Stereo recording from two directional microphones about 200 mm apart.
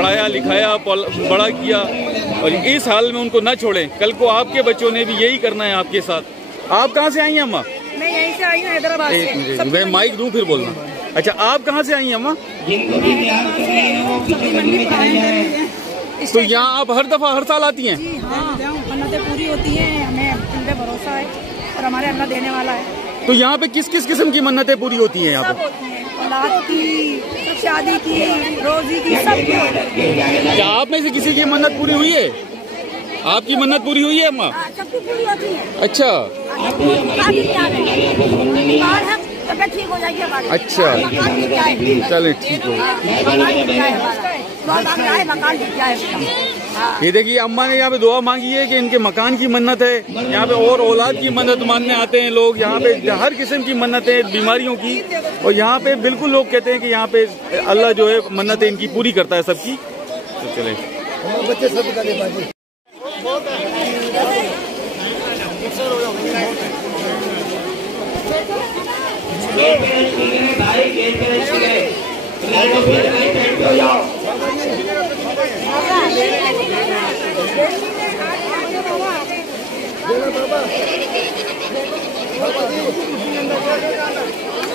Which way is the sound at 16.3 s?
20° right (ahead or behind).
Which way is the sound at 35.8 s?
25° right (ahead or behind).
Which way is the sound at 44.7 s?
15° right (ahead or behind).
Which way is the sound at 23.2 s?
20° right (ahead or behind).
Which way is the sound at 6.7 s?
15° right (ahead or behind).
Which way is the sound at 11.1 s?
10° right (ahead or behind).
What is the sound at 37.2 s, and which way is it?
Speech, 5° right (ahead or behind).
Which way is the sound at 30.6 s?
30° right (ahead or behind).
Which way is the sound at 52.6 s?
15° right (ahead or behind).